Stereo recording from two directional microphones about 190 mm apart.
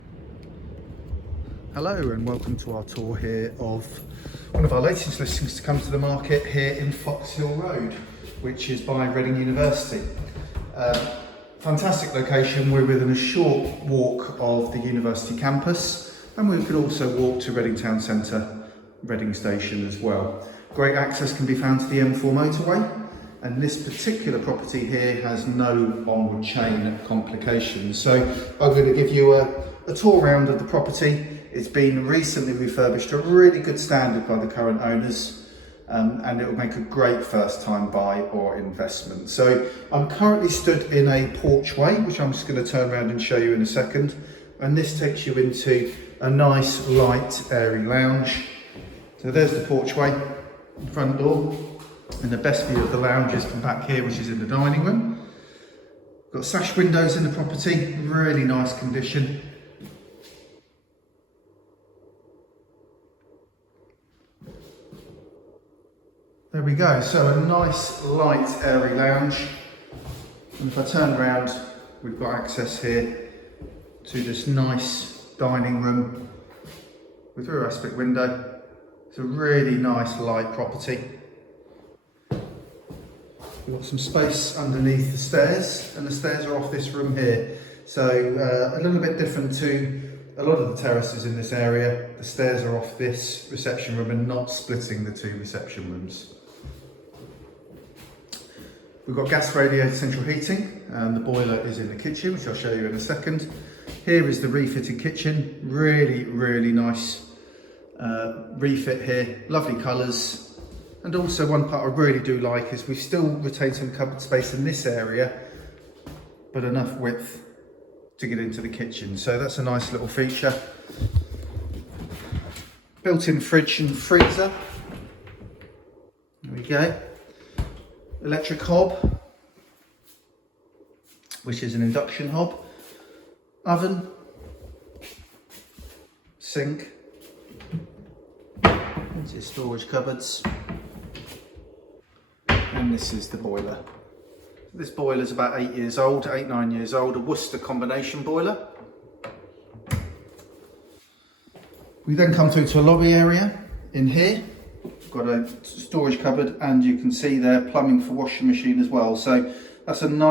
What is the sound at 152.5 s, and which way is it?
Speech, 30° right (ahead or behind).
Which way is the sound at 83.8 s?
30° right (ahead or behind).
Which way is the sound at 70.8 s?
20° right (ahead or behind).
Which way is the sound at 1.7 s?
10° right (ahead or behind).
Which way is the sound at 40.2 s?
15° right (ahead or behind).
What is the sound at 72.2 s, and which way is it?
A man's voice, 10° right (ahead or behind).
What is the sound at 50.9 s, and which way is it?
A man's voice, centre (ahead or behind).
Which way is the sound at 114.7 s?
10° right (ahead or behind).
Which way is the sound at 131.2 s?
Centre (ahead or behind).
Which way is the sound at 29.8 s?
15° right (ahead or behind).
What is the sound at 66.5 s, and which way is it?
A man's voice, 15° right (ahead or behind).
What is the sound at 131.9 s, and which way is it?
Speech, 10° right (ahead or behind).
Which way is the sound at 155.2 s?
10° right (ahead or behind).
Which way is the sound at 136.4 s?
10° right (ahead or behind).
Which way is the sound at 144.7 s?
5° right (ahead or behind).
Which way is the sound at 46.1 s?
10° right (ahead or behind).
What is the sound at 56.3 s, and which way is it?
A man's voice, centre (ahead or behind).